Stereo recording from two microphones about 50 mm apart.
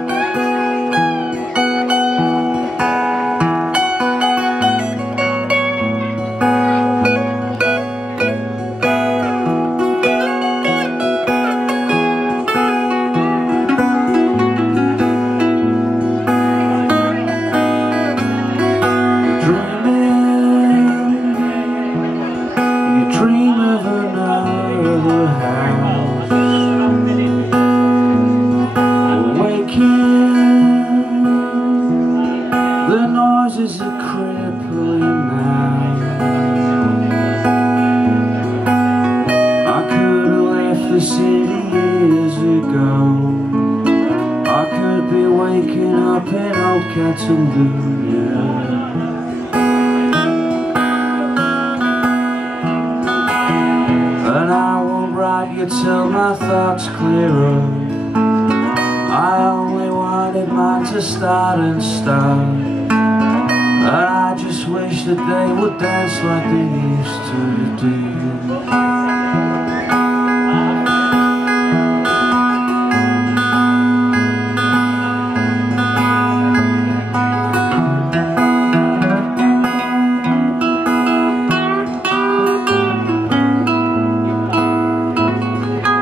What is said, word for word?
The noises are crippling now. I could have left the city years ago. I could be waking up in old Catalonia. And I won't write you till my thoughts clear up. I only wanted mine to start and start. And I just wish that they would dance like they used to do.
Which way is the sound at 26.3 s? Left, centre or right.
Centre.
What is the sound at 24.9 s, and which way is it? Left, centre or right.
Music, centre.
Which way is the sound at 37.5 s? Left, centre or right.
Right.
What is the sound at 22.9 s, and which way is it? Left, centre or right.
Music, centre.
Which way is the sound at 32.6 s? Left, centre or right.
Right.